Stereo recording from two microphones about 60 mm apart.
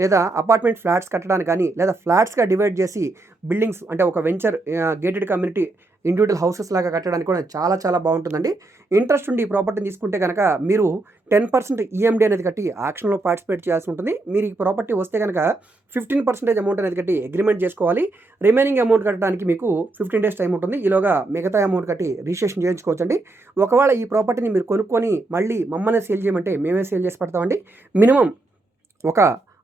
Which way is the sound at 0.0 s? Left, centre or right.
Right.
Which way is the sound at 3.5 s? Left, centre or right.
Right.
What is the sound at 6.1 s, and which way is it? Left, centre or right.
Speech, right.